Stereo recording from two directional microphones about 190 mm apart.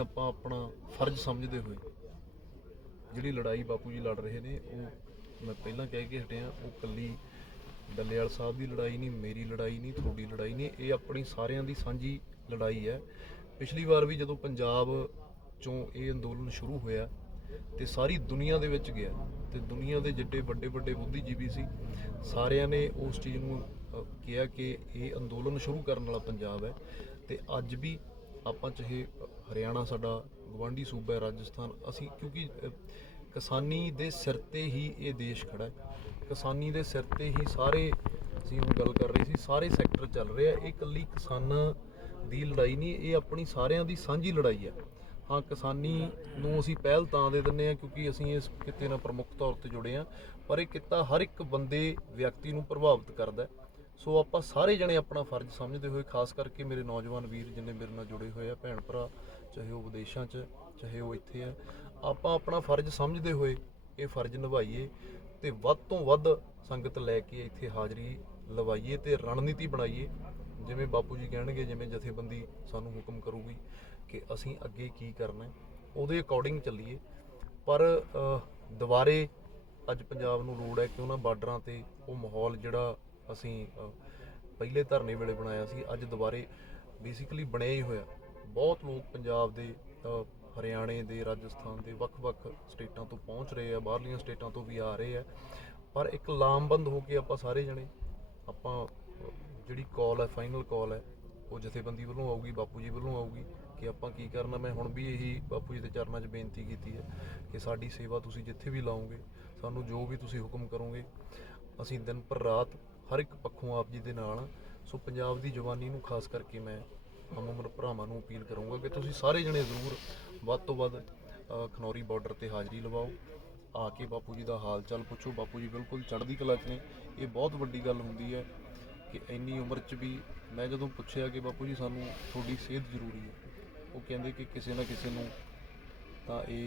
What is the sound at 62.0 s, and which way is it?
Speech, 45° right (ahead or behind).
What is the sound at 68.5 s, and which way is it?
A man's voice, 45° right (ahead or behind).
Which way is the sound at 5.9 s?
50° right (ahead or behind).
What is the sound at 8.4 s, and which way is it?
A man's voice, 40° right (ahead or behind).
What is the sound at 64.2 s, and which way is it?
Speech, 45° right (ahead or behind).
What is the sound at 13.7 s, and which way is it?
A man's voice, 45° right (ahead or behind).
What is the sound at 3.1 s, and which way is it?
Speech, 45° right (ahead or behind).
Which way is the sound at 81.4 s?
40° right (ahead or behind).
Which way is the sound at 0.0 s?
45° right (ahead or behind).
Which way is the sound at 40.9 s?
75° right (ahead or behind).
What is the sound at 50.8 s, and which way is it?
Speech, 45° right (ahead or behind).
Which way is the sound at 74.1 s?
45° right (ahead or behind).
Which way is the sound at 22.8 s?
45° right (ahead or behind).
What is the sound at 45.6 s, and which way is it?
Speech, 40° right (ahead or behind).